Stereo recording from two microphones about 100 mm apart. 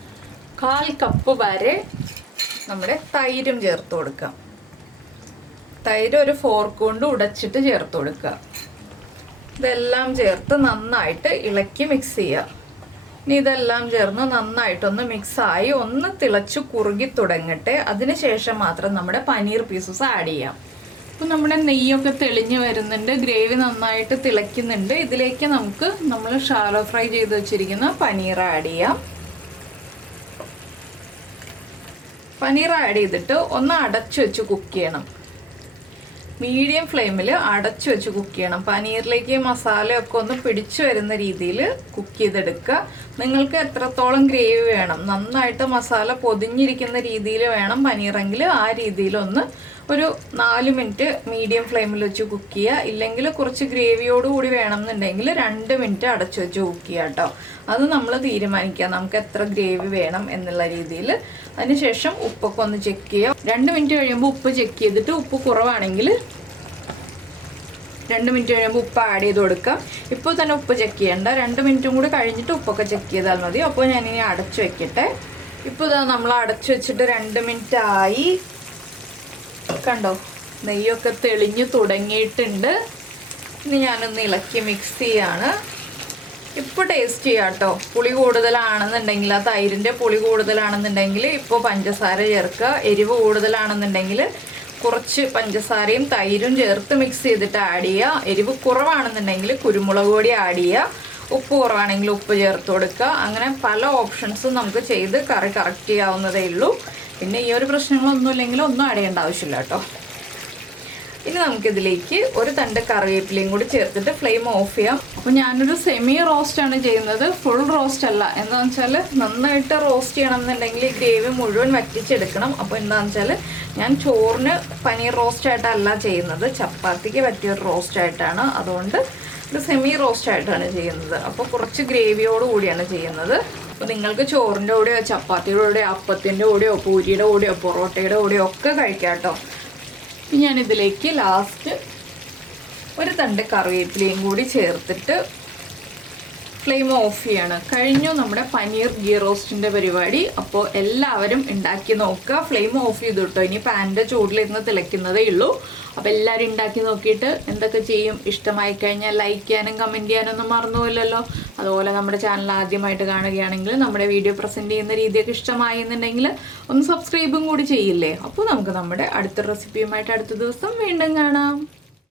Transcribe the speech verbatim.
കാൽ കപ്പ് വരെ നമ്മുടെ തൈരും ചേർത്ത് കൊടുക്കാം. തൈര് ഒരു ഫോർക്ക് കൊണ്ട് ഉടച്ചിട്ട് ചേർത്ത് കൊടുക്കുക. ഇതെല്ലാം ചേർത്ത് നന്നായിട്ട് ഇളക്കി മിക്സ് ചെയ്യുക. ഇനി ഇതെല്ലാം ചേർന്ന് നന്നായിട്ടൊന്ന് മിക്സായി ഒന്ന് തിളച്ച് കുറുകി തുടങ്ങട്ടെ. അതിനുശേഷം മാത്രം നമ്മുടെ പനീർ പീസസ് ആഡ് ചെയ്യാം. ഇപ്പം നമ്മുടെ നെയ്യൊക്കെ തെളിഞ്ഞ് വരുന്നുണ്ട്, ഗ്രേവി നന്നായിട്ട് തിളയ്ക്കുന്നുണ്ട്. ഇതിലേക്ക് നമുക്ക് നമ്മൾ ഷാലോ ഫ്രൈ ചെയ്ത് വെച്ചിരിക്കുന്ന പനീർ ആഡ് ചെയ്യാം. പനീർ ആഡ് ചെയ്തിട്ട് ഒന്ന് അടച്ചു വെച്ച് കുക്ക് ചെയ്യണം. മീഡിയം ഫ്ലെയിമിൽ അടച്ചു വെച്ച് കുക്ക് ചെയ്യണം. പനീറിലേക്ക് മസാലയൊക്കെ ഒന്ന് പിടിച്ചു വരുന്ന രീതിയിൽ കുക്ക് ചെയ്തെടുക്കുക. നിങ്ങൾക്ക് എത്രത്തോളം ഗ്രേവി വേണം, നന്നായിട്ട് മസാല പൊതിഞ്ഞിരിക്കുന്ന രീതിയിൽ വേണം പനീറെങ്കിൽ ആ രീതിയിലൊന്ന് ഒരു നാല് മിനിറ്റ് മീഡിയം ഫ്ലെയിമിൽ വെച്ച് കുക്ക് ചെയ്യുക. ഇല്ലെങ്കിൽ കുറച്ച് ഗ്രേവിയോടുകൂടി വേണമെന്നുണ്ടെങ്കിൽ രണ്ട് മിനിറ്റ് അടച്ചു വെച്ച് കുക്ക് ചെയ്യുക കേട്ടോ. അത് നമ്മൾ തീരുമാനിക്കുക നമുക്ക് എത്ര ഗ്രേവി വേണം എന്നുള്ള രീതിയിൽ. അതിനുശേഷം ഉപ്പൊക്കെ ഒന്ന് ചെക്ക് ചെയ്യുക. രണ്ട് മിനിറ്റ് കഴിയുമ്പോൾ ഉപ്പ് ചെക്ക് ചെയ്തിട്ട് ഉപ്പ് കുറവാണെങ്കിൽ രണ്ട് മിനിറ്റ് കഴിയുമ്പോൾ ഉപ്പ് ആഡ് ചെയ്ത് കൊടുക്കാം. ഇപ്പോൾ തന്നെ ഉപ്പ് ചെക്ക് ചെയ്യേണ്ട, രണ്ട് മിനിറ്റും കൂടി കഴിഞ്ഞിട്ട് ഉപ്പൊക്കെ ചെക്ക് ചെയ്താൽ മതി. അപ്പോൾ ഞാനിനി അടച്ചു വെക്കട്ടെ. ഇപ്പോൾ ഇതാ നമ്മൾ അടച്ചു വെച്ചിട്ട് രണ്ട് മിനിറ്റ് ആയി. കണ്ടോ, നെയ്യൊക്കെ തെളിഞ്ഞു തുടങ്ങിയിട്ടുണ്ട്. ഇനി ഞാനൊന്ന് ഇളക്കി മിക്സ് ചെയ്യാണ്. ഇപ്പോൾ ടേസ്റ്റ് ചെയ്യാം കേട്ടോ. പുളി കൂടുതലാണെന്നുണ്ടെങ്കിൽ, ആ തൈരിൻ്റെ പുളി കൂടുതലാണെന്നുണ്ടെങ്കിൽ ഇപ്പോൾ പഞ്ചസാര ചേർക്കുക. എരിവ് കൂടുതലാണെന്നുണ്ടെങ്കിൽ കുറച്ച് പഞ്ചസാരയും തൈരും ചേർത്ത് മിക്സ് ചെയ്തിട്ട് ആഡ് ചെയ്യുക. എരിവ് കുറവാണെന്നുണ്ടെങ്കിൽ കുരുമുളക് പൊടി ആഡ് ചെയ്യുക. ഉപ്പ് കുറവാണെങ്കിൽ ഉപ്പ് ചേർത്ത് കൊടുക്കുക. അങ്ങനെ പല ഓപ്ഷൻസും നമുക്ക് ചെയ്ത് കറി കറക്റ്റ് ചെയ്യാവുന്നതേ ഉള്ളൂ. പിന്നെ ഈ ഒരു പ്രശ്നങ്ങളൊന്നും ഇല്ലെങ്കിൽ ഒന്നും ആഡ് ചെയ്യേണ്ട ആവശ്യമില്ല കേട്ടോ. ഇനി നമുക്കിതിലേക്ക് ഒരു തണ്ട് കറിവേപ്പിലയും കൂടി ചേർത്തിട്ട് ഫ്ലെയിം ഓഫ് ചെയ്യാം. അപ്പോൾ ഞാനൊരു സെമി റോസ്റ്റാണ് ചെയ്യുന്നത്, ഫുൾ റോസ്റ്റ് അല്ല. എന്താണെന്ന് വെച്ചാൽ നന്നായിട്ട് റോസ്റ്റ് ചെയ്യണം എന്നുണ്ടെങ്കിൽ ഗ്രേവി മുഴുവൻ വറ്റിച്ചെടുക്കണം. അപ്പോൾ എന്താണെന്ന് വെച്ചാൽ ഞാൻ ചോറിന് പനീർ റോസ്റ്റായിട്ടല്ല ചെയ്യുന്നത്, ചപ്പാത്തിക്ക് പറ്റിയൊരു റോസ്റ്റായിട്ടാണ്. അതുകൊണ്ട് ഒരു സെമി റോസ്റ്റായിട്ടാണ് ചെയ്യുന്നത്. അപ്പോൾ കുറച്ച് ഗ്രേവിയോട് കൂടിയാണ് ചെയ്യുന്നത്. അപ്പോൾ നിങ്ങൾക്ക് ചോറിൻ്റെ കൂടെയോ ചപ്പാത്തിയുടെ കൂടെയോ അപ്പത്തിൻ്റെ കൂടെയോ പൂരിയുടെ കൂടെയോ പൊറോട്ടയുടെ കൂടെയോ ഒക്കെ കഴിക്കാം കേട്ടോ. ഞാനിതിലേക്ക് ലാസ്റ്റ് ഒരു തണ്ട് കറിവേപ്പിലയും കൂടി ചേർത്തിട്ട് ഫ്ലെയിം ഓഫ് ചെയ്യാണ്. കഴിഞ്ഞു നമ്മുടെ പനീർ ഗീ റോസ്റ്റിൻ്റെ പരിപാടി. അപ്പോൾ എല്ലാവരും ഉണ്ടാക്കി നോക്കുക. ഫ്ലെയിം ഓഫ് ചെയ്തു കേട്ടോ. ഇനി പാനിൻ്റെ ചൂടിലിരുന്ന് തിളയ്ക്കുന്നതേ ഉള്ളൂ. അപ്പോൾ എല്ലാവരും ഉണ്ടാക്കി നോക്കിയിട്ട് എന്തൊക്കെ ചെയ്യും, ഇഷ്ടമായി കഴിഞ്ഞാൽ ലൈക്ക് ചെയ്യാനും കമൻറ്റ് ചെയ്യാനൊന്നും മറന്നുപോയില്ലല്ലോ. അതുപോലെ നമ്മുടെ ചാനൽ ആദ്യമായിട്ട് കാണുകയാണെങ്കിൽ നമ്മുടെ വീഡിയോ പ്രസൻറ്റ് ചെയ്യുന്ന രീതിയൊക്കെ ഇഷ്ടമായി എന്നുണ്ടെങ്കിൽ ഒന്ന് സബ്സ്ക്രൈബും കൂടി ചെയ്യില്ലേ. അപ്പോൾ നമുക്ക് നമ്മുടെ അടുത്ത റെസിപ്പിയുമായിട്ട് അടുത്ത ദിവസം വീണ്ടും കാണാം.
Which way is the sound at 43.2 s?
25° right (ahead or behind).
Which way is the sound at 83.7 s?
20° right (ahead or behind).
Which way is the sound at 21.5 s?
40° right (ahead or behind).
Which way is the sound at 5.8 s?
30° right (ahead or behind).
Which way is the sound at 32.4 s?
20° right (ahead or behind).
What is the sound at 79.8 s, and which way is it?
Speech, 20° right (ahead or behind).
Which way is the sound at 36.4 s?
25° right (ahead or behind).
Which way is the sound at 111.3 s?
20° right (ahead or behind).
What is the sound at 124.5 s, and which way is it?
Speech, 25° right (ahead or behind).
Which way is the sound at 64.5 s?
45° right (ahead or behind).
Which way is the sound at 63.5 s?
45° right (ahead or behind).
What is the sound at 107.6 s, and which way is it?
Speech, 20° right (ahead or behind).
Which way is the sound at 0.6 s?
40° right (ahead or behind).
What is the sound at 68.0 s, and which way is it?
Speech, 45° right (ahead or behind).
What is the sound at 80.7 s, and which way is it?
Speech, 30° right (ahead or behind).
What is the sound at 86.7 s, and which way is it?
A woman's voice, 15° right (ahead or behind).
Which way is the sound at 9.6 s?
20° right (ahead or behind).